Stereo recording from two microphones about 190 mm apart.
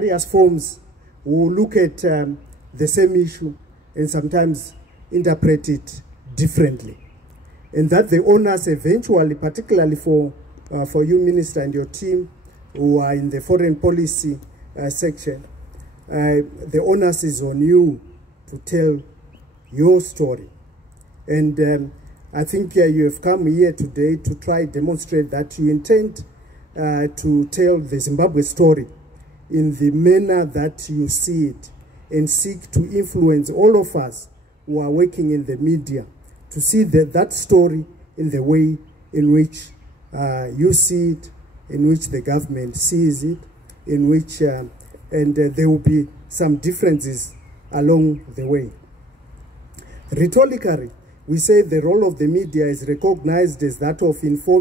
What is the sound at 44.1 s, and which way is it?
Speech, 60° right (ahead or behind).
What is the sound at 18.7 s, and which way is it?
Speech, 65° right (ahead or behind).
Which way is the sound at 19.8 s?
50° right (ahead or behind).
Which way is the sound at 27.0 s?
45° right (ahead or behind).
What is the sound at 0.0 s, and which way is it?
Speech, 55° right (ahead or behind).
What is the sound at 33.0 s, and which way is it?
Speech, 55° right (ahead or behind).